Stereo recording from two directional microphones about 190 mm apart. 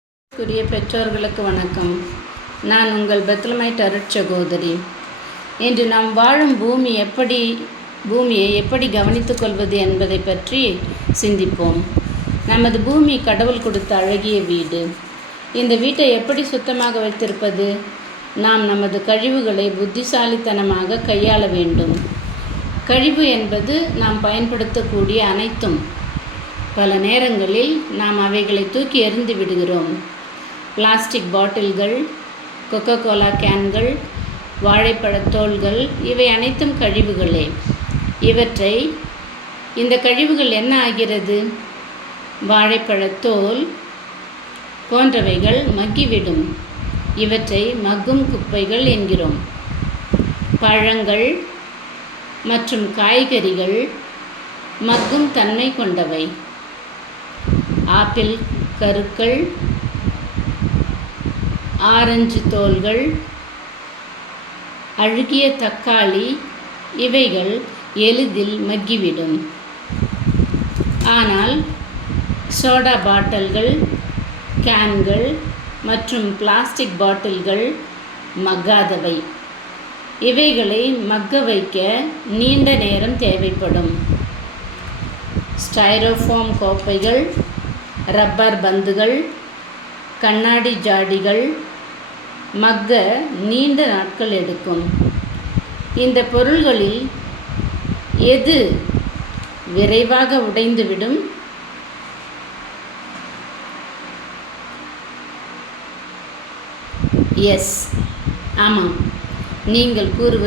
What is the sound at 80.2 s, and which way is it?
A woman's voice, 40° left (ahead or behind).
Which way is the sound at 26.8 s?
40° left (ahead or behind).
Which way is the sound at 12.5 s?
40° left (ahead or behind).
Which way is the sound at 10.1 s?
35° left (ahead or behind).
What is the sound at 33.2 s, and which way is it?
A woman's voice, 35° left (ahead or behind).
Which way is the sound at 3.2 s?
90° left.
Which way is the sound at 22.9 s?
35° left (ahead or behind).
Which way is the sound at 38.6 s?
35° left (ahead or behind).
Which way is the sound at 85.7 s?
40° left (ahead or behind).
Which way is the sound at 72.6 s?
35° left (ahead or behind).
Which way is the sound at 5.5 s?
45° left (ahead or behind).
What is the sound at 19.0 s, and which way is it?
A woman's voice, 35° left (ahead or behind).